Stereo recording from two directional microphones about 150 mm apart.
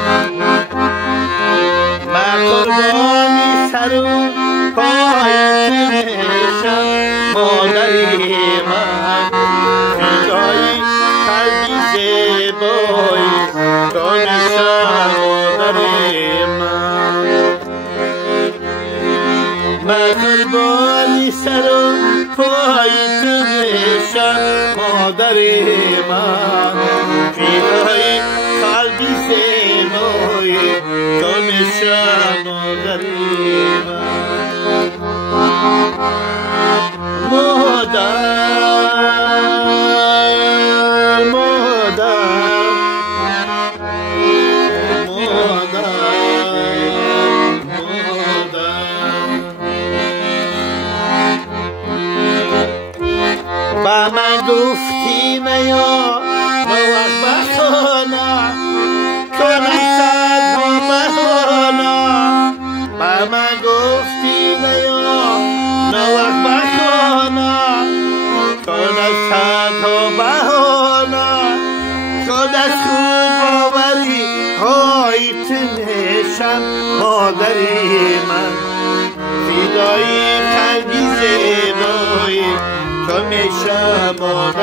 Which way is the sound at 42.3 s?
10° right (ahead or behind).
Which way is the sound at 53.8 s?
15° left (ahead or behind).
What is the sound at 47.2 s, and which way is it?
Accordion, 15° left (ahead or behind).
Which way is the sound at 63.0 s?
20° left (ahead or behind).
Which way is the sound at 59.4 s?
Centre (ahead or behind).